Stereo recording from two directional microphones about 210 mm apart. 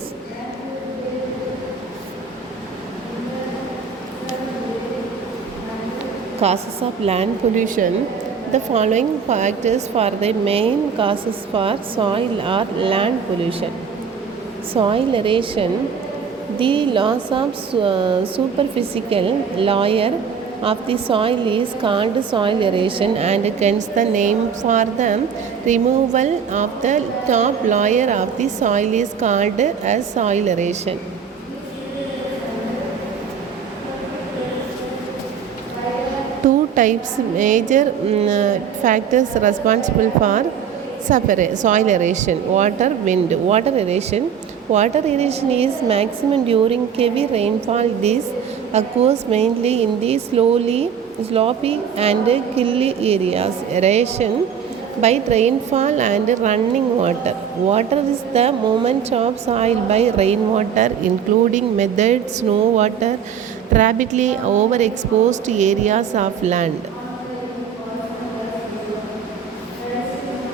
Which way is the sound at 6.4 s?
30° right (ahead or behind).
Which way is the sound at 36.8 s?
35° right (ahead or behind).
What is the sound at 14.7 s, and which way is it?
A woman's voice, 25° right (ahead or behind).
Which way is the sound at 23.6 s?
35° right (ahead or behind).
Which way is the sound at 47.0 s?
30° right (ahead or behind).